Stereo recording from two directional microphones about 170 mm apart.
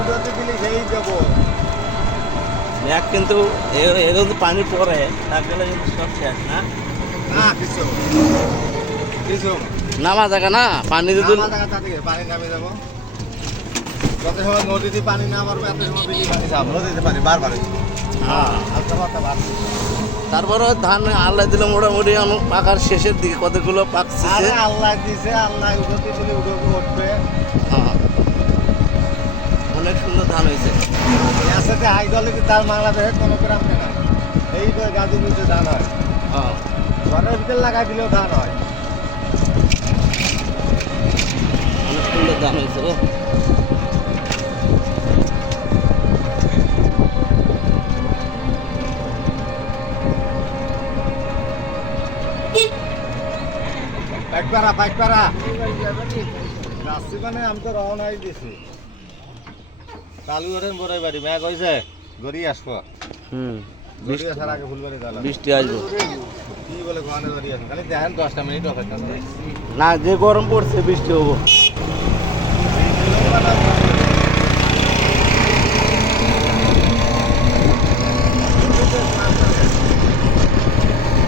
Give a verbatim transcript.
bag কিন্তু এর যদি পানি পড়ে তাহলে কিন্তু সব শেষ না না কিছু কিছু নামা জায়গা না পানি যদি পানি নামে যাবো যত সময় নদীতে পানি না পারবে এত সময় বিলি পানি যাবো নদীতে পানি বার পারে হ্যাঁ তারপরে ধান আল্লাহ দিলে মোটামুটি পাকার শেষের দিকে কতগুলো পাকছে আল্লাহ দিছে আল্লাহ উঠতে উঠে উঠবে হ্যাঁ অনেক সুন্দর ধান হয়েছে এর সাথে হাই দলে তার বাংলাদেশের কোনো গ্রাম নেই এই তো গাজীপুরে ধান হয় হ্যাঁ ঘরের ভিতরে লাগাই দিলেও ধান হয় অনেক সুন্দর ধান হয়েছে ও বাইক পারা বাইক পারা রাস্তি মানে আমি তো রওনাই দিছি চালু করেন বড় বাড়ি ম্যাগ হয়েছে গড়ি আসবো হুম বৃষ্টি আসার আগে ফুলবাড়ি জ্বালা বৃষ্টি আসবো কি বলে ঘরে গড়ি আসবো খালি দেখেন দশটা মিনিট অপেক্ষা না যে গরম পড়ছে বৃষ্টি হবো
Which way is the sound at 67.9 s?
85° left.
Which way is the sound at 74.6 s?
35° left (ahead or behind).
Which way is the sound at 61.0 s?
50° left (ahead or behind).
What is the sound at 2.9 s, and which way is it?
Speech, 15° right (ahead or behind).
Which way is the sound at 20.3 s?
25° right (ahead or behind).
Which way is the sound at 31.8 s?
50° left (ahead or behind).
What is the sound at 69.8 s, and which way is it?
Speech, 15° right (ahead or behind).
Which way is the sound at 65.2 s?
20° right (ahead or behind).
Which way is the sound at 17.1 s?
10° right (ahead or behind).